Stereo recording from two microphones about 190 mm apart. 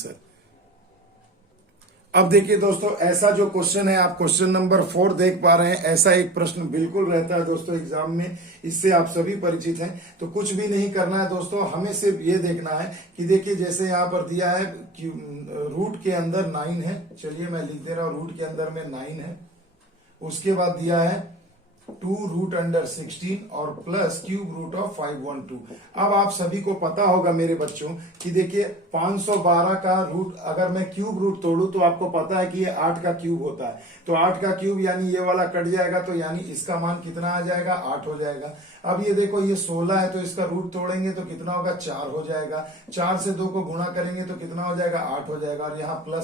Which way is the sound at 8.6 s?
45° right (ahead or behind).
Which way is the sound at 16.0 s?
40° right (ahead or behind).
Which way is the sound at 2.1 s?
55° right (ahead or behind).